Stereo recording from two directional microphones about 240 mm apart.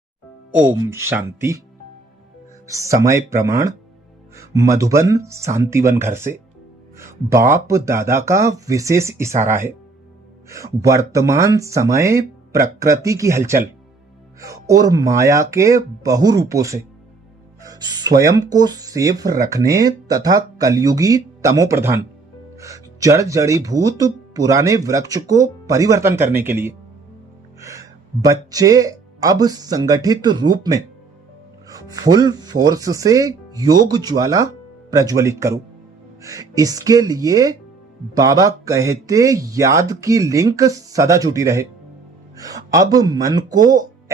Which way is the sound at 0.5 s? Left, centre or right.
Centre.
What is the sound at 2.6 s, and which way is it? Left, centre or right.
Speech, centre.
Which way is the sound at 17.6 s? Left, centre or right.
Centre.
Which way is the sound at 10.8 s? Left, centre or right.
Centre.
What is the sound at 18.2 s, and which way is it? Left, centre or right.
Speech, centre.